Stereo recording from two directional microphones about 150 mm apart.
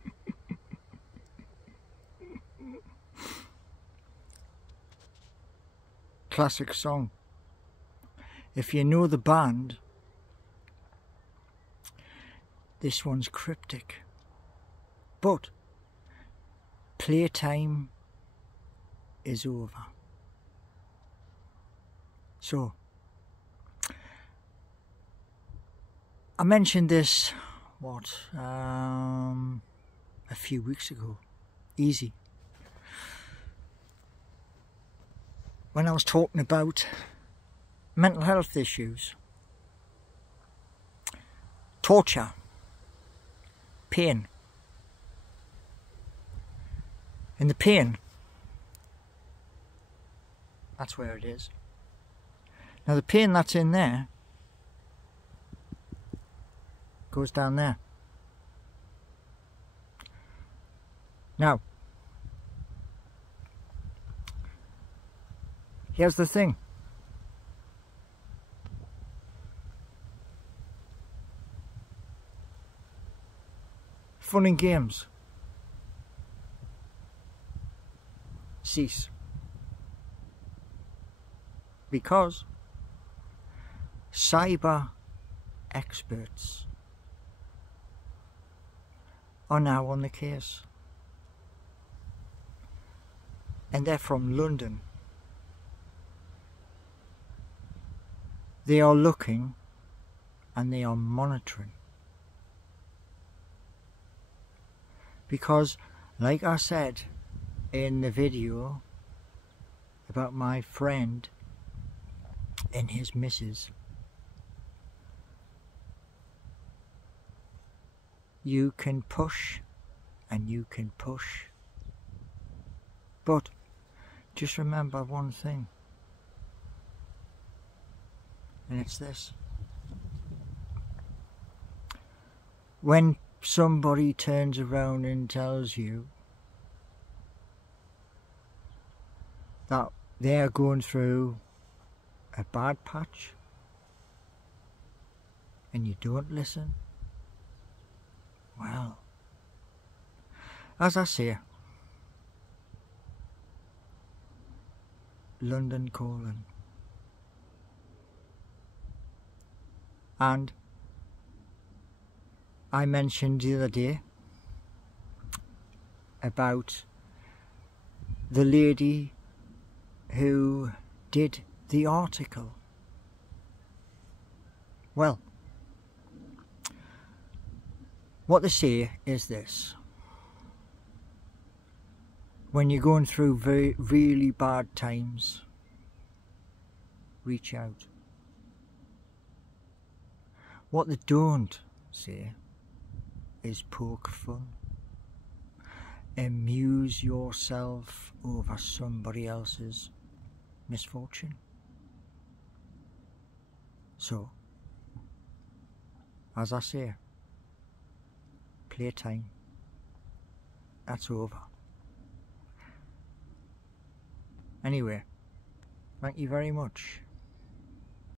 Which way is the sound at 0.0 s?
10° right (ahead or behind).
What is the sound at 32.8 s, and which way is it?
Gasp, centre (ahead or behind).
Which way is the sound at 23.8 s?
Centre (ahead or behind).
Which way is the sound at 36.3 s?
25° right (ahead or behind).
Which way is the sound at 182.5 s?
5° right (ahead or behind).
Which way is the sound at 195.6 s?
5° right (ahead or behind).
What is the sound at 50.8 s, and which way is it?
Speech, 5° right (ahead or behind).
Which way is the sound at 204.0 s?
10° right (ahead or behind).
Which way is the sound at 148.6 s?
5° right (ahead or behind).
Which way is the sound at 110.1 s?
5° right (ahead or behind).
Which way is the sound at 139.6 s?
5° right (ahead or behind).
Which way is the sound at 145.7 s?
10° right (ahead or behind).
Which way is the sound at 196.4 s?
10° right (ahead or behind).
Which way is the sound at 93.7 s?
5° right (ahead or behind).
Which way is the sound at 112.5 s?
5° right (ahead or behind).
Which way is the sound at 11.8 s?
5° right (ahead or behind).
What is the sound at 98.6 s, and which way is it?
Speech, 10° right (ahead or behind).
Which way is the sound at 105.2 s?
10° right (ahead or behind).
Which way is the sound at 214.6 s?
5° right (ahead or behind).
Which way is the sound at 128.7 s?
Centre (ahead or behind).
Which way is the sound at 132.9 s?
5° right (ahead or behind).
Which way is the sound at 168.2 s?
5° right (ahead or behind).